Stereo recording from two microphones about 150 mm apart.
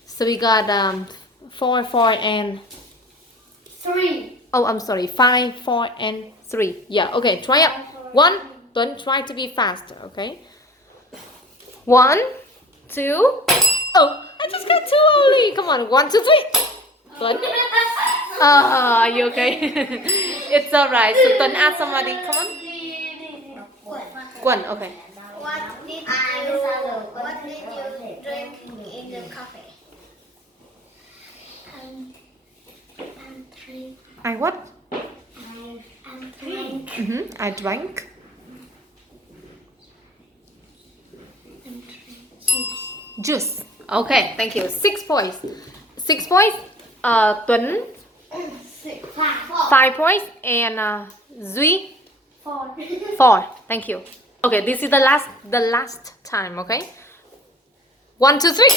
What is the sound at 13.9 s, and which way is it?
A woman's voice, 30° left (ahead or behind).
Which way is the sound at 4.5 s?
20° left (ahead or behind).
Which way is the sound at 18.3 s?
20° left (ahead or behind).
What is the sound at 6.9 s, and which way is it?
A woman's voice, 35° left (ahead or behind).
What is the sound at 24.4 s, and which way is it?
Speech, 15° right (ahead or behind).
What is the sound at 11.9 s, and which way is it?
A woman's voice, 20° left (ahead or behind).